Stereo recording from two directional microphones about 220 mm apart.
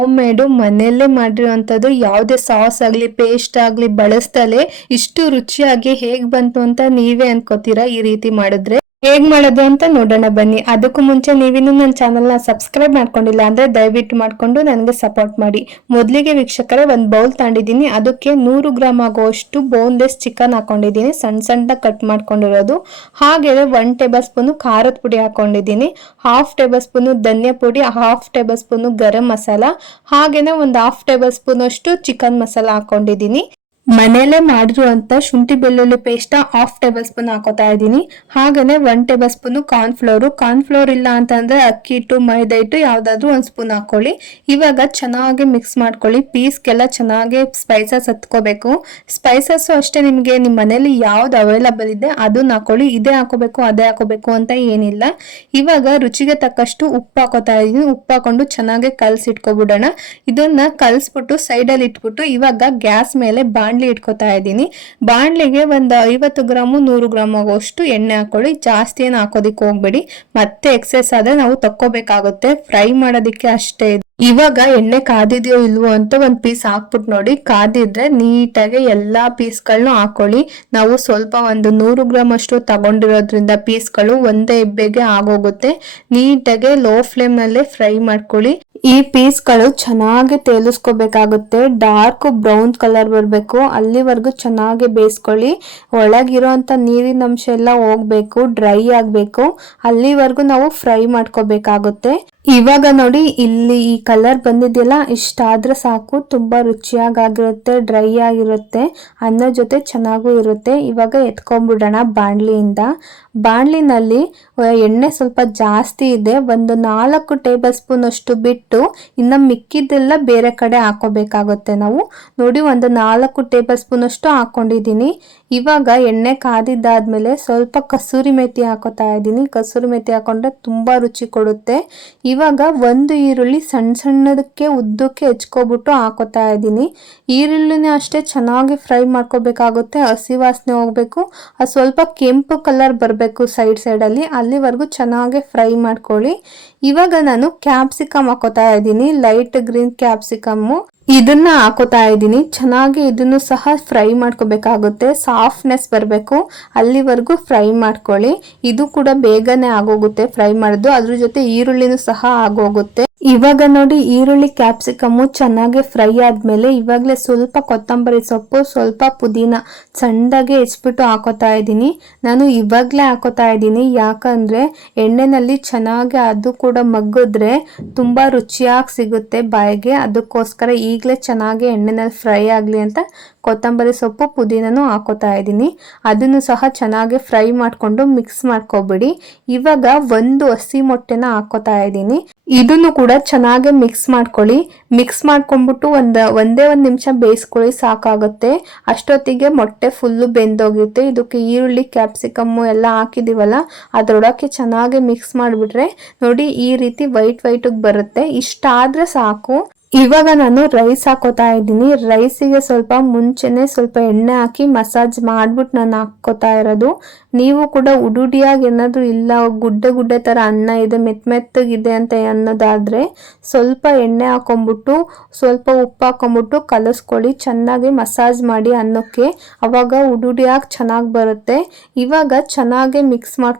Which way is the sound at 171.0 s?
25° right (ahead or behind).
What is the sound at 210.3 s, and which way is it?
Speech, 10° right (ahead or behind).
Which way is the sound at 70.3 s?
40° right (ahead or behind).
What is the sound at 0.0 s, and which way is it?
Speech, 35° right (ahead or behind).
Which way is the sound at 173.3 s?
10° right (ahead or behind).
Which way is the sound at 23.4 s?
25° right (ahead or behind).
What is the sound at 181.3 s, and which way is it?
Speech, 5° right (ahead or behind).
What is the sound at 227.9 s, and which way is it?
Speech, 20° right (ahead or behind).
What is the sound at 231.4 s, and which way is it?
Speech, 25° right (ahead or behind).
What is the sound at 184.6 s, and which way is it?
Speech, 5° right (ahead or behind).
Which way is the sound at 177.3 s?
5° right (ahead or behind).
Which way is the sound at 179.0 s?
5° right (ahead or behind).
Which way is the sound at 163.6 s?
20° right (ahead or behind).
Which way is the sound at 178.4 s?
25° right (ahead or behind).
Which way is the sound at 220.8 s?
25° right (ahead or behind).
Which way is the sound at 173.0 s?
20° right (ahead or behind).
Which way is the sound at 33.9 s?
45° right (ahead or behind).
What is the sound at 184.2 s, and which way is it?
Speech, 20° right (ahead or behind).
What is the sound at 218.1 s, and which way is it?
Speech, 5° right (ahead or behind).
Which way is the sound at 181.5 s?
25° right (ahead or behind).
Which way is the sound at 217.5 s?
25° right (ahead or behind).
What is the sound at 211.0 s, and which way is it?
Speech, 25° right (ahead or behind).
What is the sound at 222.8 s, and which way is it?
Speech, 25° right (ahead or behind).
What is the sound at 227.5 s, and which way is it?
Speech, 10° right (ahead or behind).